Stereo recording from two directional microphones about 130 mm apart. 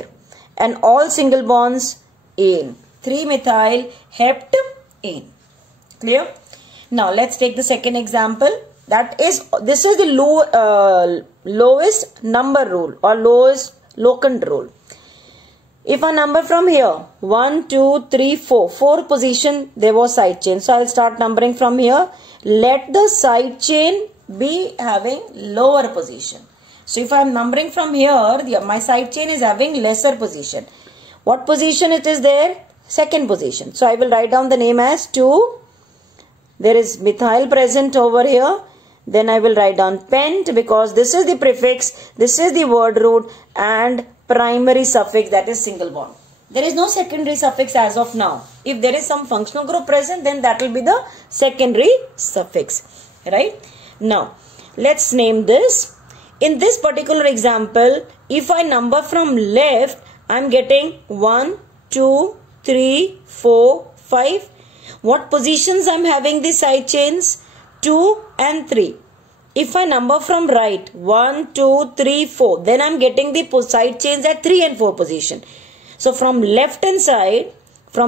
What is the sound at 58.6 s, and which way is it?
Speech, 60° right (ahead or behind).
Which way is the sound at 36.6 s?
30° right (ahead or behind).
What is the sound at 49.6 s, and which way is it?
Speech, 30° right (ahead or behind).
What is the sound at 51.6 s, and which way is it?
A woman's voice, 50° right (ahead or behind).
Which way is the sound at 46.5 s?
40° right (ahead or behind).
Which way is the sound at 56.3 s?
60° right (ahead or behind).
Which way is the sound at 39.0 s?
30° right (ahead or behind).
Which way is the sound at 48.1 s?
50° right (ahead or behind).